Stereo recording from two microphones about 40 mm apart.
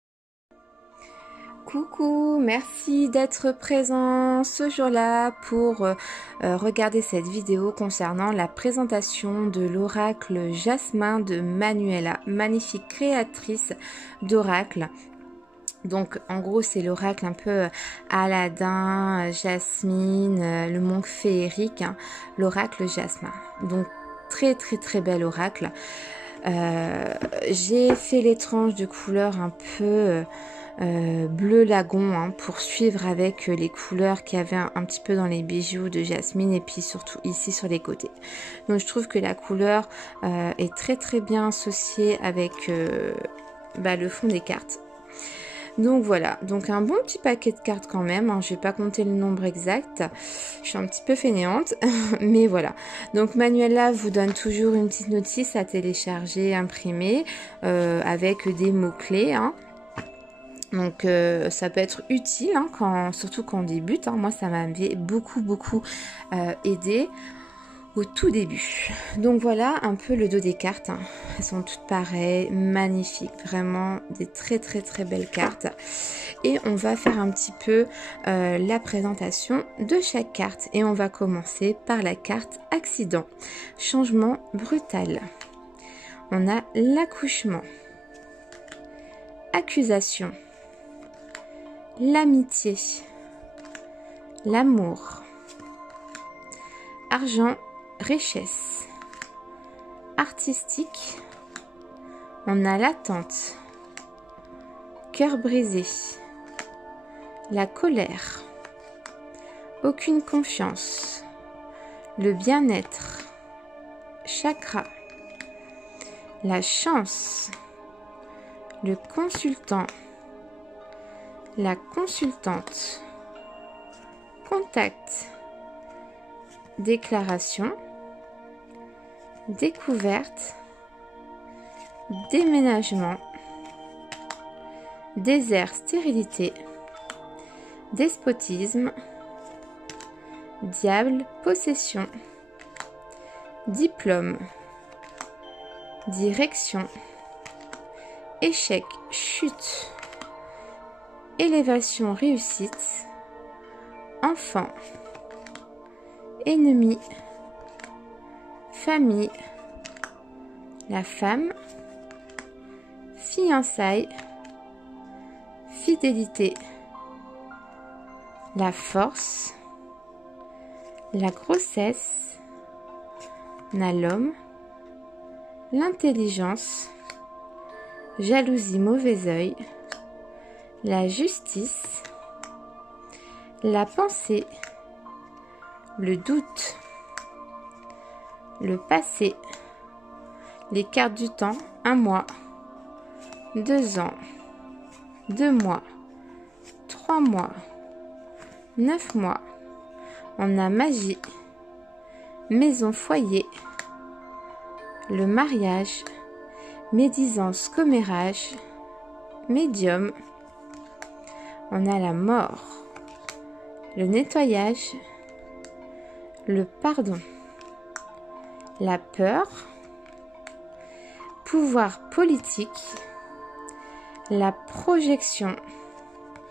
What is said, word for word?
Coucou, merci d'être présent ce jour-là pour euh, regarder cette vidéo concernant la présentation de l'oracle Jasmin de Manuela, magnifique créatrice d'oracle. Donc en gros c'est l'oracle un peu Aladdin, Jasmine, le monde féerique, hein, l'oracle Jasmin. Donc très très très bel oracle. Euh, j'ai fait les tranches de couleurs un peu... Euh, bleu lagon hein, pour suivre avec les couleurs qu'il y avait un, un petit peu dans les bijoux de Jasmine et puis surtout ici sur les côtés. Donc je trouve que la couleur euh, est très très bien associée avec euh, bah, le fond des cartes. Donc voilà, donc un bon petit paquet de cartes quand même, hein. Je vais pas compter le nombre exact, je suis un petit peu fainéante, mais voilà. Donc Manuela vous donne toujours une petite notice à télécharger, imprimer, euh, avec des mots-clés, hein. Donc euh, ça peut être utile, hein, quand, surtout quand on débute. Hein. Moi ça m'avait beaucoup beaucoup euh, aidé au tout début. Donc voilà un peu le dos des cartes. Hein. Elles sont toutes pareilles, magnifiques, vraiment des très très très belles cartes. Et on va faire un petit peu euh, la présentation de chaque carte. Et on va commencer par la carte accident, changement brutal. On a l'accouchement, accusation, l'amitié, l'amour, argent, richesse, artistique, on a l'attente, cœur brisé, la colère, aucune confiance, le bien-être, chakra, la chance, le consultant, la consultante, contact, déclaration, découverte, déménagement, désert, stérilité, despotisme, diable, possession, diplôme, direction, échec, chute, élévation, réussite, enfant, ennemi, famille, la femme, fiançailles, fidélité, la force, la grossesse, on a l'homme, l'intelligence, jalousie, mauvais œil, la justice, la pensée, le doute, le passé, les cartes du temps, un mois, deux ans, deux mois, trois mois, neuf mois, on a magie, maison, foyer, le mariage, médisance, commérage, médium, on a la mort, le nettoyage, le pardon, la peur, pouvoir politique, la projection,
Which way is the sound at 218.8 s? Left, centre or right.
Right.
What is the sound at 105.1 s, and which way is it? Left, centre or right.
Music, right.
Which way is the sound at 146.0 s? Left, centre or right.
Right.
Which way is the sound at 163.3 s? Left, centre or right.
Right.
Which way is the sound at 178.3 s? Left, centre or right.
Right.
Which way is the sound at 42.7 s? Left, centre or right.
Centre.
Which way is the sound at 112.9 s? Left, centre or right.
Right.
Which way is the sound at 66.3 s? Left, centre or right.
Right.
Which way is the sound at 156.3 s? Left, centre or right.
Right.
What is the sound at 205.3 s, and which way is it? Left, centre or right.
Speech, right.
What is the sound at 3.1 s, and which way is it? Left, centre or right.
Speech, right.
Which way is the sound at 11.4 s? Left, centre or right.
Centre.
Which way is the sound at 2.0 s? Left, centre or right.
Right.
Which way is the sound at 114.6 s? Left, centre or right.
Right.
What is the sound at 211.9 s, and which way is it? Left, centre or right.
Speech, right.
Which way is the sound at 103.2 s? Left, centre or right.
Right.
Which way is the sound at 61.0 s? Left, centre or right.
Right.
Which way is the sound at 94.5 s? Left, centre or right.
Right.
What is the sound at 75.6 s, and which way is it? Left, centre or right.
Speech, right.